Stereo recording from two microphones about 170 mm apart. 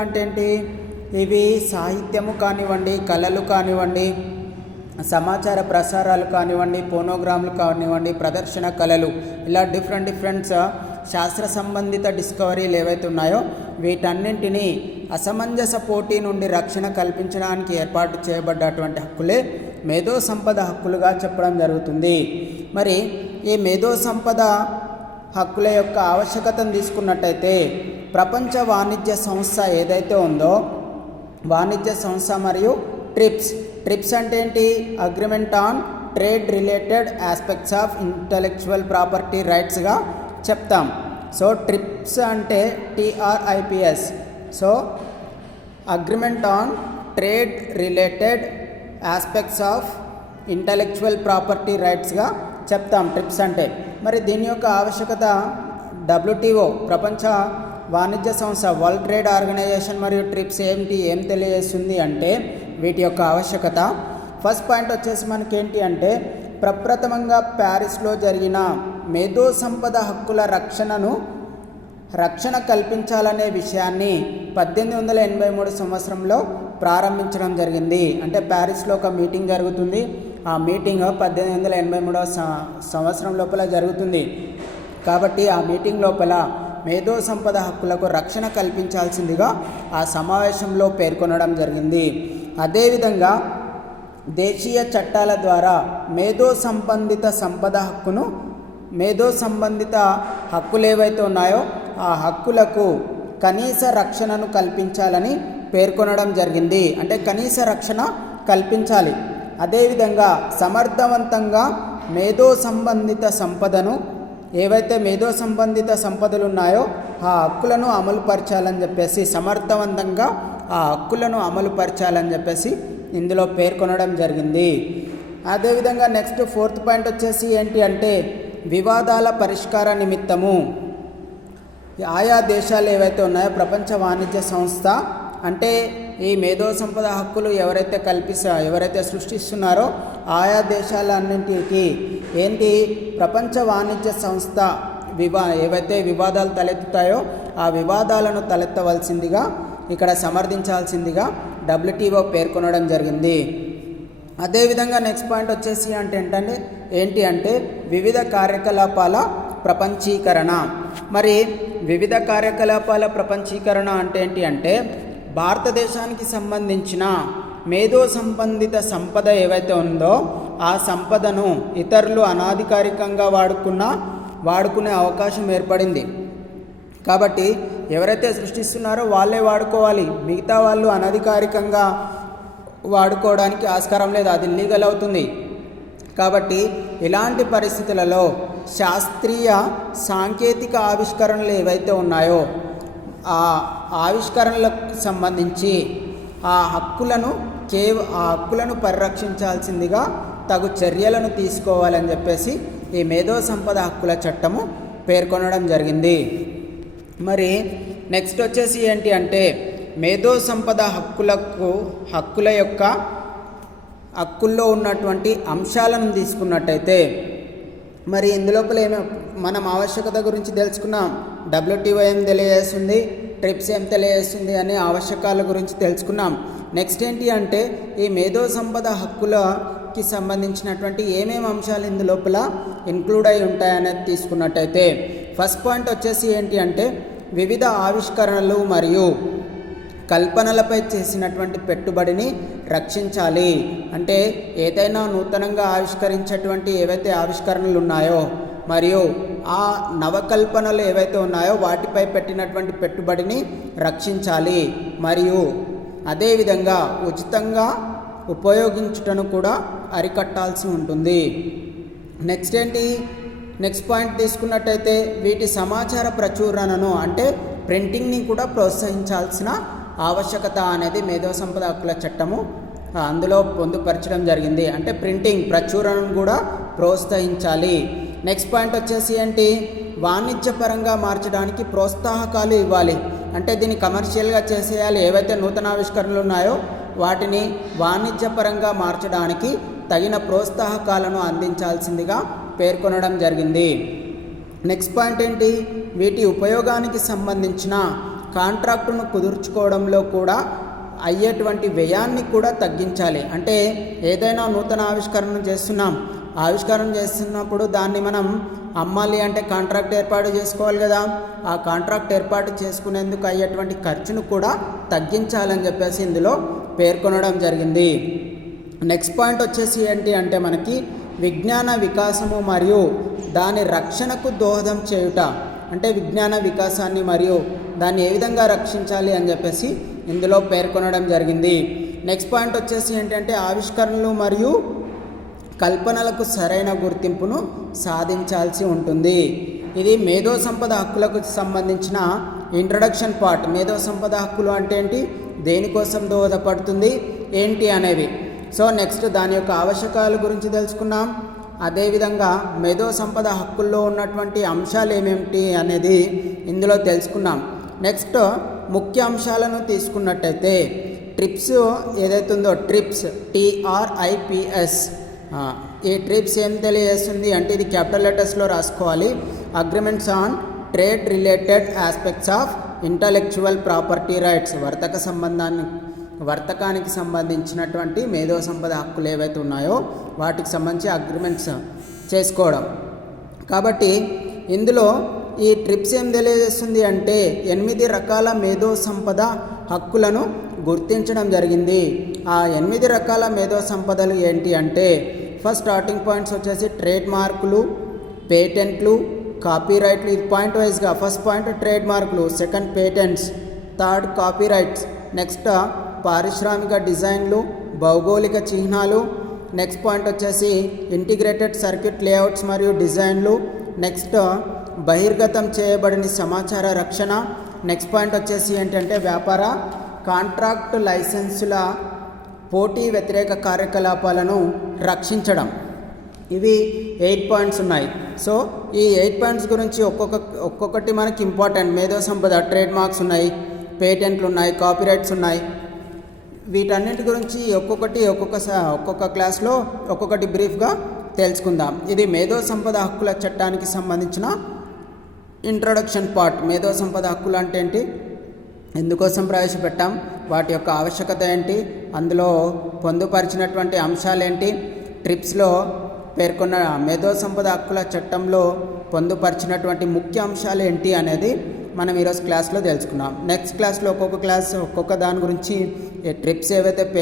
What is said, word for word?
అంటే ఇవి సాహిత్యము కానివ్వండి, కళలు కానివ్వండి, సమాచార ప్రసారాలు కానివ్వండి, ఫోనోగ్రామ్లు కానివ్వండి, ప్రదర్శన కళలు, ఇలా డిఫరెంట్ డిఫరెంట్స్ శాస్త్ర సంబంధిత డిస్కవరీలు ఏవైతే ఉన్నాయో వీటన్నింటినీ అసమంజస పోటీ నుండి రక్షణ కల్పించడానికి ఏర్పాటు చేయబడ్డటువంటి హక్కులే మేధో సంపద హక్కులుగా చెప్పడం జరుగుతుంది. మరి ఈ మేధో సంపద హక్కుల యొక్క ఆవశ్యకతను తీసుకున్నట్టయితే ప్రపంచ వాణిజ్య సంస్థ ఏదైతే ఉందో, వాణిజ్య సంస్థ మరియు ట్రిప్స్ ట్రిప్స్ అంటే ఏంటి? Agreement on trade related aspects of intellectual property రైట్స్గా చెప్తాం. సో ట్రిప్స్ అంటే టిఆర్ఐపిఎస్, so agreement on trade related aspects of intellectual property రైట్స్గా చెప్తాం ట్రిప్స్ అంటే. మరి దీని యొక్క ఆవశ్యకత డబ్ల్యూటీఓ ప్రపంచ వాణిజ్య సంస్థ, వరల్డ్ ట్రేడ్ ఆర్గనైజేషన్ మరియు ట్రిప్స్ ఏంటి ఏం తెలియజేస్తుంది అంటే వీటి యొక్క ఆవశ్యకత. ఫస్ట్ పాయింట్ వచ్చేసి మనకి ఏంటి అంటే ప్రప్రథమంగా ప్యారిస్లో జరిగిన మేధో సంపద హక్కుల రక్షణను రక్షణ కల్పించాలనే విషయాన్ని పద్దెనిమిది వందల ఎనభై మూడు సంవత్సరంలో ప్రారంభించడం జరిగింది. అంటే ప్యారిస్లో ఒక మీటింగ్ జరుగుతుంది. ఆ మీటింగ్ పద్దెనిమిది వందల ఎనభై మూడవ సంవత్సరం లోపల జరుగుతుంది. కాబట్టి ఆ మీటింగ్ లోపల మేధో సంపద హక్కులకు రక్షణ కల్పించాల్సిందిగా ఆ సమావేశంలో పేర్కొనడం జరిగింది. అదేవిధంగా దేశీయ చట్టాల ద్వారా మేధో సంబంధిత సంపద హక్కును మేధో సంబంధిత హక్కులు ఏవైతే ఉన్నాయో ఆ హక్కులకు కనీస రక్షణను కల్పించాలని పేర్కొనడం జరిగింది. అంటే కనీస రక్షణ కల్పించాలి. అదేవిధంగా సమర్థవంతంగా మేధో సంబంధిత సంపదను ఏవైతే మేధో సంబంధిత సంపదలు ఉన్నాయో ఆ హక్కులను అమలుపరచాలని చెప్పేసి సమర్థవంతంగా ఆ హక్కులను అమలుపరచాలని చెప్పేసి ఇందులో పేర్కొనడం జరిగింది. అదేవిధంగా నెక్స్ట్ ఫోర్త్ పాయింట్ వచ్చేసి ఏంటి అంటే వివాదాల పరిష్కార నిమిత్తము ఆయా దేశాలు ఏవైతే ఉన్నాయో ప్రపంచ వాణిజ్య సంస్థ అంటే ఈ మేధో సంపద హక్కులు ఎవరైతే కల్పిస్తా ఎవరైతే సృష్టిస్తున్నారో ఆయా దేశాలన్నింటికి ఏంటి ప్రపంచ వాణిజ్య సంస్థ వివా ఏవైతే వివాదాలు తలెత్తుతాయో ఆ వివాదాలను తలెత్తవలసిందిగా ఇక్కడ సమర్థించాల్సిందిగా డబ్ల్యూటీఓ పేర్కొనడం జరిగింది. అదేవిధంగా నెక్స్ట్ పాయింట్ వచ్చేసి అంటే ఏంటంటే ఏంటి అంటే వివిధ కార్యకలాపాల ప్రపంచీకరణ. మరి వివిధ కార్యకలాపాల ప్రపంచీకరణ అంటే ఏంటి అంటే భారతదేశానికి సంబంధించిన మేధో సంబంధిత సంపద ఏవైతే ఉందో ఆ సంపదను ఇతరులు అనాధికారికంగా వాడుకున్న వాడుకునే అవకాశం ఏర్పడింది. కాబట్టి ఎవరైతే సృష్టిస్తున్నారో వాళ్ళే వాడుకోవాలి, మిగతా వాళ్ళు అనధికారికంగా వాడుకోవడానికి ఆస్కారం లేదు, అది లీగల్ అవుతుంది. కాబట్టి ఇలాంటి పరిస్థితులలో శాస్త్రీయ సాంకేతిక ఆవిష్కరణలు ఏవైతే ఉన్నాయో ఆ ఆవిష్కరణలకు సంబంధించి ఆ హక్కులను కేవ ఆ హక్కులను పరిరక్షించాల్సిందిగా తగు చర్యలను తీసుకోవాలని చెప్పేసి ఈ మేధో సంపద హక్కుల చట్టము పేర్కొనడం జరిగింది. మరి నెక్స్ట్ వచ్చేసి ఏంటి అంటే మేధో సంపద హక్కులకు హక్కుల యొక్క హక్కుల్లో ఉన్నటువంటి అంశాలను తీసుకున్నట్టయితే మరి ఇందులోపల ఏమో మనం ఆవశ్యకత గురించి తెలుసుకున్నాం. డబ్ల్యూటీఓ ఏం తెలియజేస్తుంది, ట్రిప్స్ ఏం తెలియజేస్తుంది అనే ఆవశ్యకాల గురించి తెలుసుకున్నాం. నెక్స్ట్ ఏంటి అంటే ఈ మేధో సంపద హక్కులకి సంబంధించినటువంటి ఏమేమి అంశాలు ఇందులోపల ఇన్క్లూడ్ అయి ఉంటాయనేది తీసుకున్నట్టయితే ఫస్ట్ పాయింట్ వచ్చేసి ఏంటి అంటే వివిధ ఆవిష్కరణలు మరియు కల్పనలపై చేసినటువంటి పెట్టుబడిని రక్షించాలి. అంటే ఏదైనా నూతనంగా ఆవిష్కరించేటువంటి ఏవైతే ఆవిష్కరణలు ఉన్నాయో మరియు ఆ నవకల్పనలు ఏవైతే ఉన్నాయో వాటిపై పెట్టినటువంటి పెట్టుబడిని రక్షించాలి. మరియు అదేవిధంగా ఉచితంగా ఉపయోగించుటను కూడా అరికట్టాల్సి ఉంటుంది. నెక్స్ట్ ఏంటి, నెక్స్ట్ పాయింట్ తీసుకున్నట్టయితే వీటి సమాచార ప్రచురణను అంటే ప్రింటింగ్ని కూడా ప్రోత్సహించాల్సిన ఆవశ్యకత అనేది మేధో సంపద హక్కుల చట్టము అందులో పొందుపరచడం జరిగింది. అంటే ప్రింటింగ్ ప్రచురణను కూడా ప్రోత్సహించాలి. నెక్స్ట్ పాయింట్ వచ్చేసి ఏంటి, వాణిజ్యపరంగా మార్చడానికి ప్రోత్సాహకాలు ఇవ్వాలి. అంటే దీన్ని కమర్షియల్గా చేసేయాలి. ఏవైతే నూతన ఆవిష్కరణలు ఉన్నాయో వాటిని వాణిజ్యపరంగా మార్చడానికి తగిన ప్రోత్సాహకాలను అందించాల్సిందిగా పేర్కొనడం జరిగింది. నెక్స్ట్ పాయింట్ ఏంటి, వీటి ఉపయోగానికి సంబంధించిన కాంట్రాక్టును కుదుర్చుకోవడంలో కూడా అయ్యేటువంటి వ్యయాన్ని కూడా తగ్గించాలి. అంటే ఏదైనా నూతన ఆవిష్కరణ చేస్తున్నాం, ఆవిష్కరణ చేస్తున్నప్పుడు దాన్ని మనం అమ్మాలి అంటే కాంట్రాక్ట్ ఏర్పాటు చేసుకోవాలి కదా. ఆ కాంట్రాక్ట్ ఏర్పాటు చేసుకునేందుకు అయ్యేటువంటి ఖర్చును కూడా తగ్గించాలని చెప్పేసి ఇందులో పేర్కొనడం జరిగింది. నెక్స్ట్ పాయింట్ వచ్చేసి ఏంటి అంటే మనకి విజ్ఞాన వికాసము మరియు దాని రక్షణకు దోహదం చేయుట. అంటే విజ్ఞాన వికాసాన్ని మరియు దాన్ని ఏ విధంగా రక్షించాలి అని చెప్పేసి ఇందులో పేర్కొనడం జరిగింది. నెక్స్ట్ పాయింట్ వచ్చేసి ఏంటంటే ఆవిష్కరణలు మరియు కల్పనలకు సరైన గుర్తింపును సాధించాల్సి ఉంటుంది. ఇది మేధో సంపద హక్కులకు సంబంధించిన ఇంట్రడక్షన్ పార్ట్. మేధో సంపద హక్కులు అంటే ఏంటి, దేనికోసం దోహదపడుతుంది ఏంటి అనేవి. సో నెక్స్ట్ దాని యొక్క ఆవశ్యకాల గురించి తెలుసుకున్నాం. అదేవిధంగా మేధో సంపద హక్కుల్లో ఉన్నటువంటి అంశాలు ఏమేమిటి అనేది ఇందులో తెలుసుకున్నాం. నెక్స్ట్ ముఖ్య అంశాలను తీసుకున్నట్టయితే ట్రిప్స్ ఏదైతే ఉందో ట్రిప్స్ టీఆర్ఐపిఎస్ ఈ ట్రిప్స్ ఏం తెలియజేస్తుంది అంటే ఇది క్యాపిటల్ లెటర్స్లో రాసుకోవాలి. Agreements on trade related aspects of intellectual property rights. వర్తక సంబంధాన్ని వర్తకానికి సంబంధించినటువంటి మేధో సంపద హక్కులు ఏవైతే ఉన్నాయో వాటికి సంబంధించి అగ్రిమెంట్స్ చేసుకోవడం. కాబట్టి ఇందులో ఈ ట్రిప్స్ ఏం తెలియజేస్తుంది అంటే ఎనిమిది రకాల మేధో సంపద హక్కులను గుర్తించడం జరిగింది. ఆ ఎనిమిది రకాల మేధో సంపదలు ఏంటి అంటే ఫస్ట్ స్టార్టింగ్ పాయింట్స్ వచ్చేసి ట్రేడ్ మార్కులు, పేటెంట్లు, కాపీరైట్లు. ఇది పాయింట్ వైజ్గా ఫస్ట్ పాయింట్ ట్రేడ్ మార్కులు, second patents, third copyrights, next పారిశ్రామిక డిజైన్లు, భౌగోళిక చిహ్నాలు. నెక్స్ట్ పాయింట్ వచ్చేసి ఇంటిగ్రేటెడ్ సర్క్యూట్ లేఅవుట్స్ మరియు డిజైన్లు. నెక్స్ట్ బహిర్గతం చేయబడిన సమాచార రక్షణ. నెక్స్ట్ పాయింట్ వచ్చేసి ఏంటంటే వ్యాపార కాంట్రాక్ట్ లైసెన్సుల పోటీ వ్యతిరేక కార్యకలాపాలను రక్షించడం. ఇవి ఎయిట్ పాయింట్స్ ఉన్నాయి. సో ఈ ఎయిట్ పాయింట్స్ గురించి ఒక్కొక్క ఒక్కొక్కటి మనకి ఇంపార్టెంట్. మేధో సంపద ట్రేడ్ మార్క్స్ ఉన్నాయి, పేటెంట్లు ఉన్నాయి, కాపీరైట్స్ ఉన్నాయి. వీటన్నిటి గురించి ఒక్కొక్కటి ఒక్కొక్క ఒక్కొక్క క్లాస్లో ఒక్కొక్కటి బ్రీఫ్గా తెలుసుకుందాం. ఇది మేధో సంపద హక్కుల చట్టానికి సంబంధించిన ఇంట్రొడక్షన్ పార్ట్. మేధో సంపద హక్కులు అంటే ఏంటి, ఎందుకోసం ప్రవేశపెట్టాం, వాటి యొక్క ఆవశ్యకత ఏంటి, అందులో పొందుపరిచినటువంటి అంశాలేంటి, ట్రిప్స్లో పేర్కొన్న మేధో సంపద హక్కుల చట్టంలో పొందుపరిచినటువంటి ముఖ్య అంశాలు ఏంటి అనేది మనం ఈరోజు క్లాస్లో తెలుసుకున్నాం. నెక్స్ట్ క్లాస్లో ఒక్కొక్క క్లాస్ ఒక్కొక్క దాని గురించి ట్రిప్స్ ఏవైతే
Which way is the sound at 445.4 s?
25° left (ahead or behind).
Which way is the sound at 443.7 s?
20° left (ahead or behind).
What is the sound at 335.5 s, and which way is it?
A woman's voice, 25° left (ahead or behind).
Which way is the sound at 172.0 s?
10° left (ahead or behind).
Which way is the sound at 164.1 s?
35° right (ahead or behind).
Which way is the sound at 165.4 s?
10° left (ahead or behind).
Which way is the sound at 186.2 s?
20° left (ahead or behind).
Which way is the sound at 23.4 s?
20° left (ahead or behind).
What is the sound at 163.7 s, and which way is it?
A man's voice, 10° left (ahead or behind).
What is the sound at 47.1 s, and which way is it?
A man's voice, 20° left (ahead or behind).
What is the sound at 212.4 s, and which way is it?
A man's voice, 5° left (ahead or behind).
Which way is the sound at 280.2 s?
25° left (ahead or behind).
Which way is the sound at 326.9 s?
25° left (ahead or behind).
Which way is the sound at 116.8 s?
20° left (ahead or behind).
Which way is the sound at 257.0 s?
20° left (ahead or behind).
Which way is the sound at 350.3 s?
25° left (ahead or behind).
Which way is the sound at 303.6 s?
25° left (ahead or behind).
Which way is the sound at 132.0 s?
20° left (ahead or behind).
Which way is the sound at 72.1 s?
20° left (ahead or behind).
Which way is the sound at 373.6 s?
25° left (ahead or behind).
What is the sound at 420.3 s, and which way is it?
A man's voice, 25° left (ahead or behind).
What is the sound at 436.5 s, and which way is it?
A man's voice, 20° left (ahead or behind).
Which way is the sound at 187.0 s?
20° left (ahead or behind).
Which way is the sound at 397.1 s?
25° left (ahead or behind).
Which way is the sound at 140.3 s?
20° left (ahead or behind).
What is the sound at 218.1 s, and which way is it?
A woman's voice, 20° left (ahead or behind).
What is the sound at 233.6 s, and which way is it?
A woman's voice, 20° left (ahead or behind).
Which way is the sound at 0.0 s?
15° left (ahead or behind).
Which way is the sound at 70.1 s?
20° left (ahead or behind).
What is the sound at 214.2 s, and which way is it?
Speech, 20° left (ahead or behind).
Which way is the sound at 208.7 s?
10° left (ahead or behind).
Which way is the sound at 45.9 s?
20° left (ahead or behind).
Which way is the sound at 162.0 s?
10° left (ahead or behind).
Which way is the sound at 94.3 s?
20° left (ahead or behind).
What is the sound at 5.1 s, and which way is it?
A man's voice, 15° left (ahead or behind).